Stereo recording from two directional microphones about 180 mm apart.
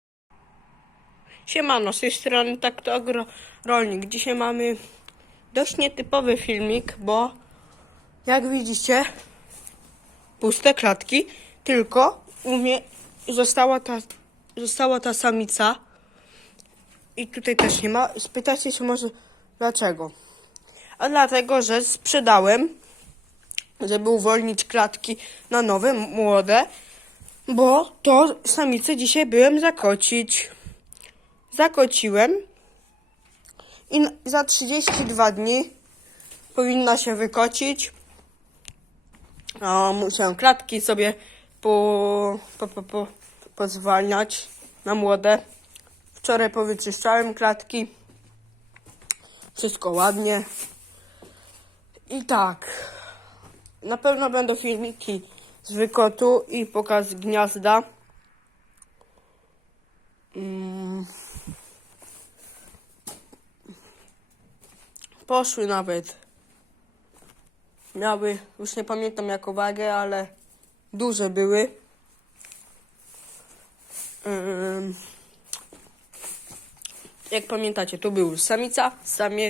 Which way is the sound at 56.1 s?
20° right (ahead or behind).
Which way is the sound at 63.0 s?
15° right (ahead or behind).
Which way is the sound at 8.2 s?
25° right (ahead or behind).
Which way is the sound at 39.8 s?
15° right (ahead or behind).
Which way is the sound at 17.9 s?
20° right (ahead or behind).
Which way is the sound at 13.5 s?
10° right (ahead or behind).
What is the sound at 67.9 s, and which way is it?
Speech, 10° right (ahead or behind).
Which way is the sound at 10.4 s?
5° left (ahead or behind).